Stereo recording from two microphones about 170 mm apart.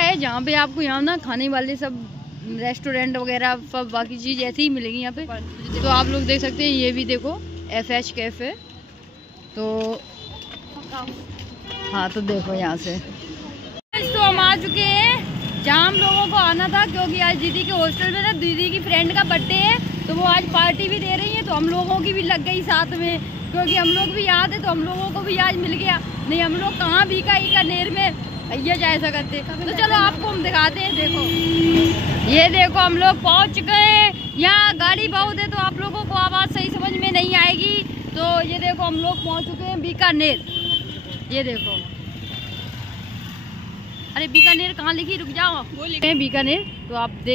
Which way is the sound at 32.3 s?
5° right (ahead or behind).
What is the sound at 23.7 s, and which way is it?
Speech, 15° left (ahead or behind).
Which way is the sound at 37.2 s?
10° right (ahead or behind).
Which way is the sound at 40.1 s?
10° right (ahead or behind).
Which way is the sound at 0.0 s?
5° right (ahead or behind).